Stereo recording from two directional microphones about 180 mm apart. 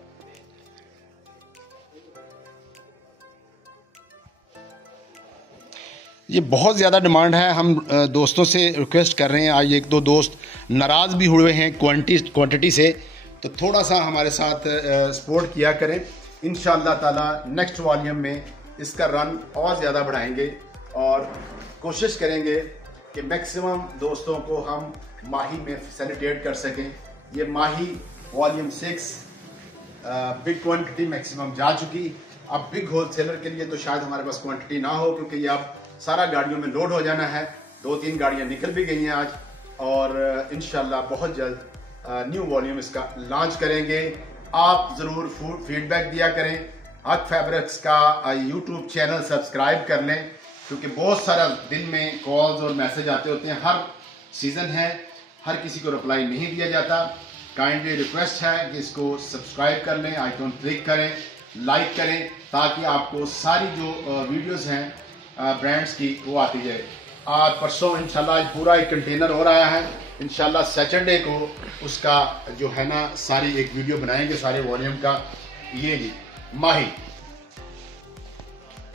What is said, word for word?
ये बहुत ज़्यादा डिमांड है, हम दोस्तों से रिक्वेस्ट कर रहे हैं। आज एक दो दोस्त नाराज़ भी हुए हैं क्वांटिटी क्वांटिटी से, तो थोड़ा सा हमारे साथ सपोर्ट किया करें। इंशाअल्लाह ताला नेक्स्ट वॉल्यूम में इसका रन और ज़्यादा बढ़ाएंगे और कोशिश करेंगे कि मैक्सिमम दोस्तों को हम माही में फैसिलिटेट कर सकें। ये माही volume six big quantity maximum जा चुकी। अब बिग होलसेलर के लिए तो शायद हमारे पास क्वांटिटी ना हो, क्योंकि ये अब सारा गाड़ियों में लोड हो जाना है। दो तीन गाड़ियां निकल भी गई हैं आज, और इंशाल्लाह बहुत जल्द न्यू वॉल्यूम इसका लॉन्च करेंगे। आप ज़रूर फूड फीडबैक दिया करें। हक फैब्रिक्स का यूट्यूब चैनल सब्सक्राइब कर लें, क्योंकि बहुत सारा दिन में कॉल्स और मैसेज आते होते हैं। हर सीज़न है, हर किसी को रिप्लाई नहीं दिया जाता। काइंडली रिक्वेस्ट है कि इसको सब्सक्राइब कर लें, आइकॉन क्लिक करें, लाइक करें, ताकि आपको सारी जो वीडियोज़ हैं ब्रांड्स की वो आती जाए। आज परसों इंशाल्लाह आज पूरा एक कंटेनर हो रहा है। इंशाल्लाह सैटरडे को उसका जो है ना सारी एक वीडियो बनाएंगे सारे वॉल्यूम का। ये ली माही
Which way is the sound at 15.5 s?
5° left (ahead or behind).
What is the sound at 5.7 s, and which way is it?
A man's voice, 40° left (ahead or behind).